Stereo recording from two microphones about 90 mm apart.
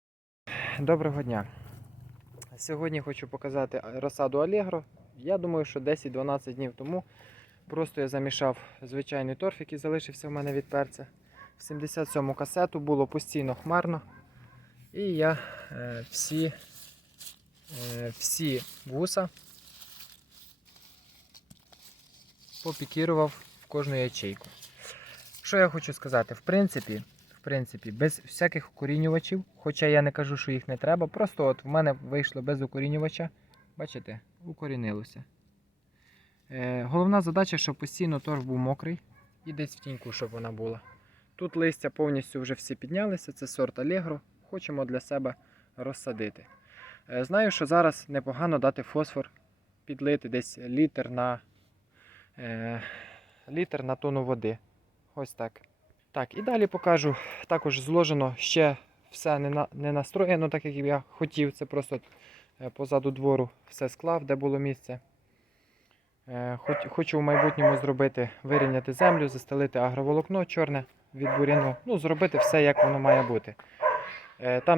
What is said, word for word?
Доброго дня! Сьогодні хочу показати розсаду Allegro. Я думаю, що десять-дванадцять днів тому просто я замішав звичайний торф, який залишився в мене від перця. В сімдесят сьому касету було постійно хмарно. І я е, всі, е, всі вуса попікірував в кожну ячейку. Що я хочу сказати? В принципі, В принципі, без всяких укорінювачів, хоча я не кажу, що їх не треба, просто от в мене вийшло без укорінювача, бачите, укорінилося. Е, головна задача, щоб постійно торф був мокрий і десь в тіньку, щоб вона була. Тут листя повністю вже всі піднялися, це сорт Allegro, хочемо для себе розсадити. Е, знаю, що зараз непогано дати фосфор, підлити десь літр на, е, літр на тонну води. Ось так. Так, і далі покажу, також зложено, ще все не, на, не настроєно, так як я хотів, це просто позаду двору все склав, де було місце. Е, хоч, хочу в майбутньому зробити, вирівняти землю, застелити агроволокно чорне від бур'яну, ну, зробити все, як воно має бути. Е, там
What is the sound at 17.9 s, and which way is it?
Speech, 30° left (ahead or behind).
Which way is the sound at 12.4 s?
15° left (ahead or behind).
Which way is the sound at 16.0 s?
45° left (ahead or behind).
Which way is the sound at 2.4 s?
25° left (ahead or behind).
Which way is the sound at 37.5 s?
15° left (ahead or behind).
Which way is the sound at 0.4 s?
15° left (ahead or behind).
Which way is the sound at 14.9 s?
30° left (ahead or behind).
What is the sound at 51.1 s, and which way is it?
Speech, 20° left (ahead or behind).